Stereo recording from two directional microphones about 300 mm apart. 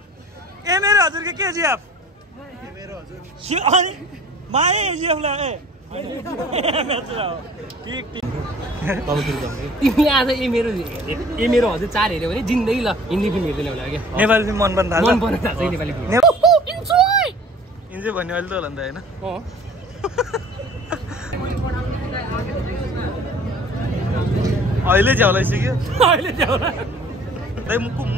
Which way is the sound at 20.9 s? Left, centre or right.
Centre.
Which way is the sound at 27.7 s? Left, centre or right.
Centre.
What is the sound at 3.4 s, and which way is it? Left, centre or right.
A man's voice, right.